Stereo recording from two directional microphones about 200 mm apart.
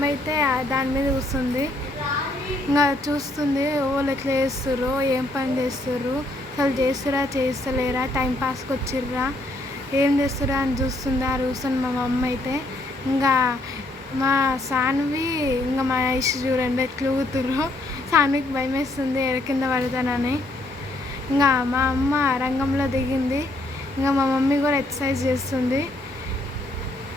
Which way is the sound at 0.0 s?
15° right (ahead or behind).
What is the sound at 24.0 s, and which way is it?
A woman's voice, 15° right (ahead or behind).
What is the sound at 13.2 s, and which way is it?
Speech, 15° right (ahead or behind).